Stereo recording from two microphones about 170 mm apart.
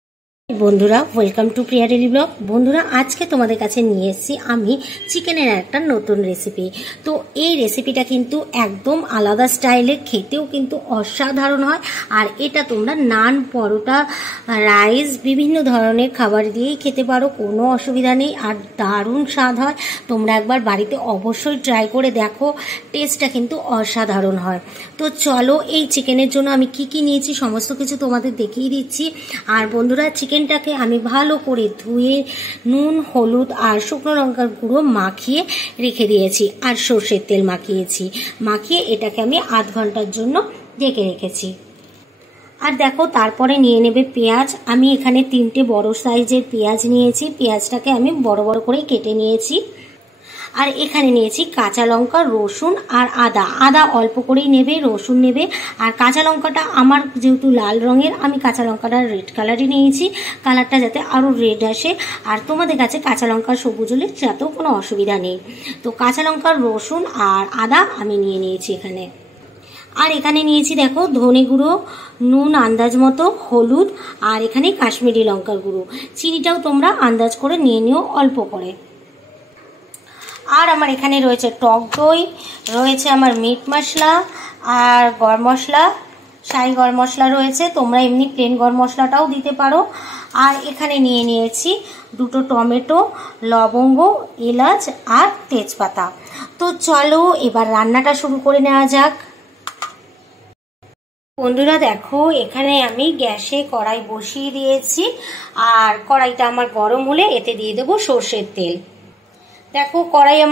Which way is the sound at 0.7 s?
Centre (ahead or behind).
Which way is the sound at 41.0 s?
40° right (ahead or behind).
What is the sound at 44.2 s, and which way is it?
A woman's voice, 5° right (ahead or behind).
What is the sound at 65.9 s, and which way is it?
A woman's voice, centre (ahead or behind).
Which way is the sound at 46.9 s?
45° right (ahead or behind).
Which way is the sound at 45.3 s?
Centre (ahead or behind).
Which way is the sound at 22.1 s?
Centre (ahead or behind).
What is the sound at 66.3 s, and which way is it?
A woman's voice, centre (ahead or behind).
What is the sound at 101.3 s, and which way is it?
A woman's voice, 5° right (ahead or behind).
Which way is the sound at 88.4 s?
Centre (ahead or behind).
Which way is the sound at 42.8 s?
5° right (ahead or behind).